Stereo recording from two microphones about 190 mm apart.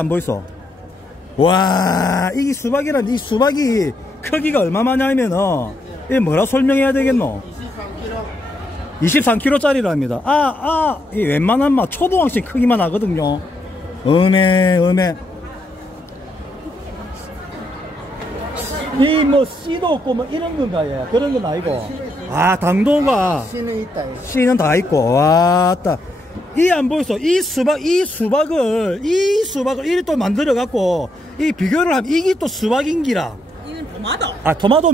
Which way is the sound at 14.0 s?
30° left (ahead or behind).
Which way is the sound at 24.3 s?
15° left (ahead or behind).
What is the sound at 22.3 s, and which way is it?
Speech, 15° right (ahead or behind).